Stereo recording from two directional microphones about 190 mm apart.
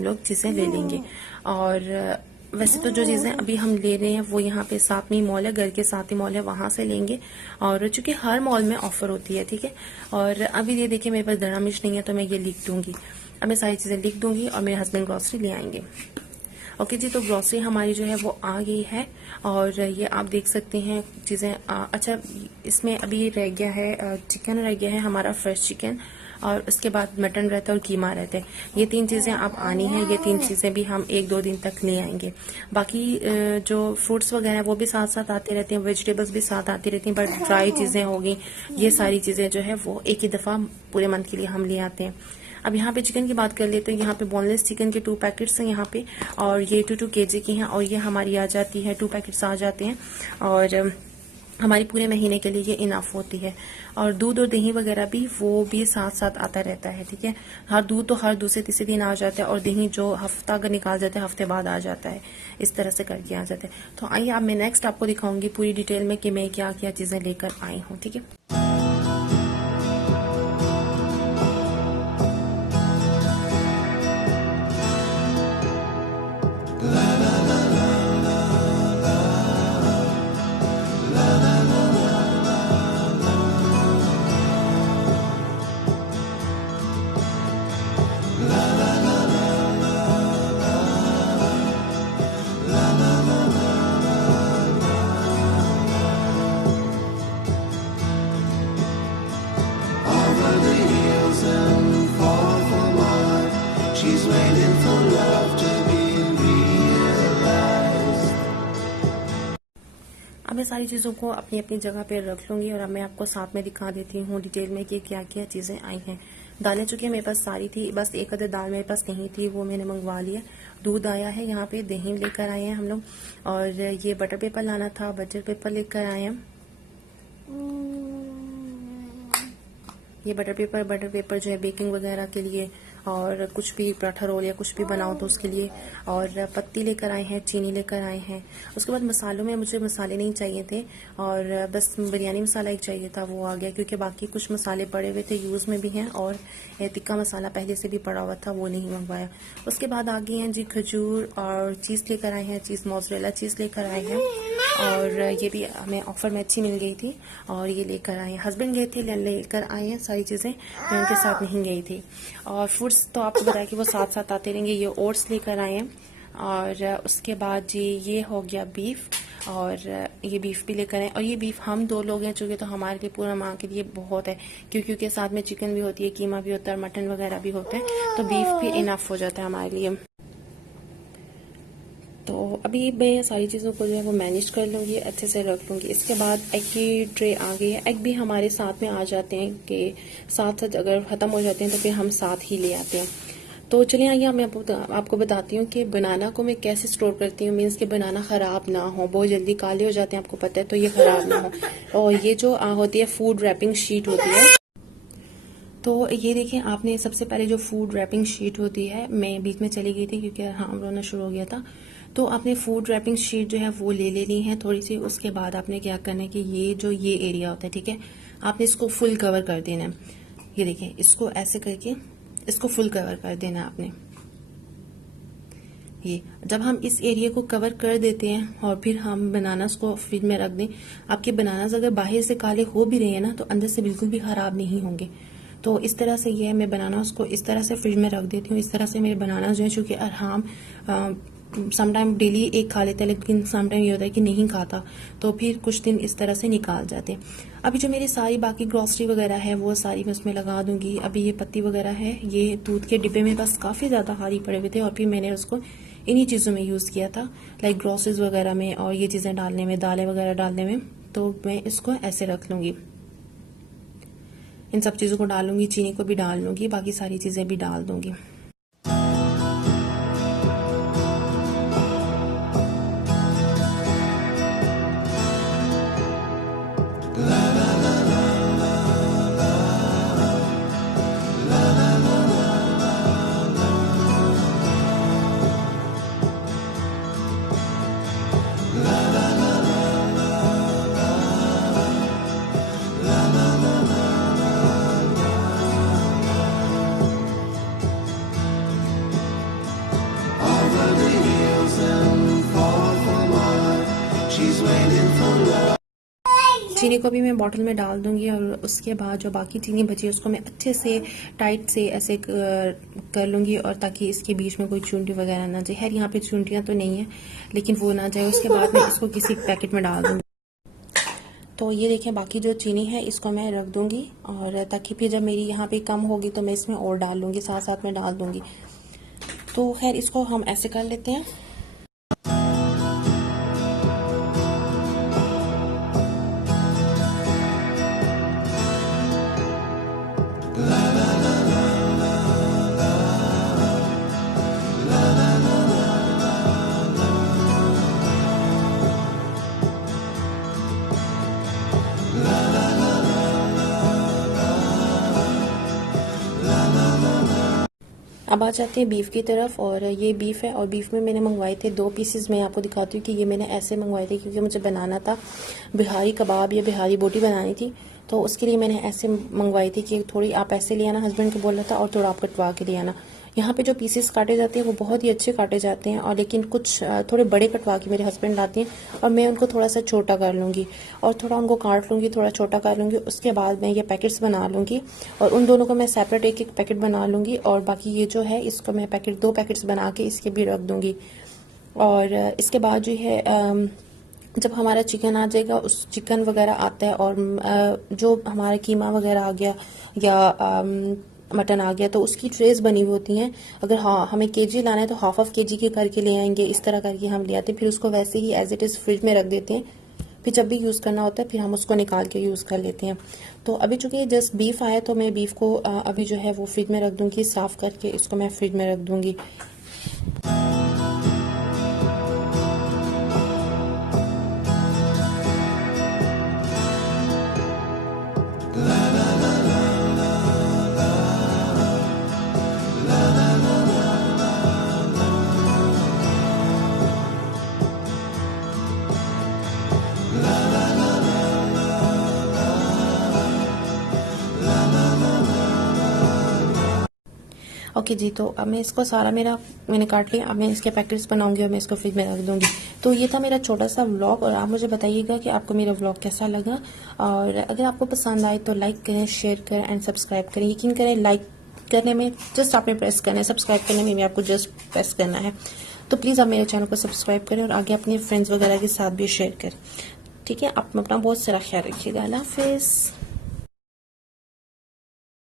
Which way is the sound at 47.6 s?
10° right (ahead or behind).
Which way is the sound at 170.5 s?
5° right (ahead or behind).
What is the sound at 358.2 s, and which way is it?
A woman's voice, 25° right (ahead or behind).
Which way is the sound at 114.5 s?
10° right (ahead or behind).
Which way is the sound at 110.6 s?
10° right (ahead or behind).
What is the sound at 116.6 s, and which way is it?
A woman's voice, 10° right (ahead or behind).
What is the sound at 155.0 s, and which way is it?
A woman's voice, centre (ahead or behind).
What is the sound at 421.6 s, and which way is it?
Music, centre (ahead or behind).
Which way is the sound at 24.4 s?
15° right (ahead or behind).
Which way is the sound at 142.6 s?
15° right (ahead or behind).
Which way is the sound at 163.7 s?
5° right (ahead or behind).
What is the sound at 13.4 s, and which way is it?
Speech, 15° right (ahead or behind).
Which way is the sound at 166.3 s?
Centre (ahead or behind).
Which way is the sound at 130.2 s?
15° right (ahead or behind).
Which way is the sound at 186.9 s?
10° right (ahead or behind).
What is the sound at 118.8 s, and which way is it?
Speech, 15° right (ahead or behind).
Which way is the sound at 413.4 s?
25° right (ahead or behind).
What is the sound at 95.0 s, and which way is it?
Music, centre (ahead or behind).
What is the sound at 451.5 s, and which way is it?
Speech, 25° right (ahead or behind).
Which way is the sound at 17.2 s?
10° right (ahead or behind).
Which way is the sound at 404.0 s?
25° right (ahead or behind).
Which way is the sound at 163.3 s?
15° right (ahead or behind).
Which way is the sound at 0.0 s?
15° right (ahead or behind).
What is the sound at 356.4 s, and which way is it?
Music, centre (ahead or behind).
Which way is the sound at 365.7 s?
30° right (ahead or behind).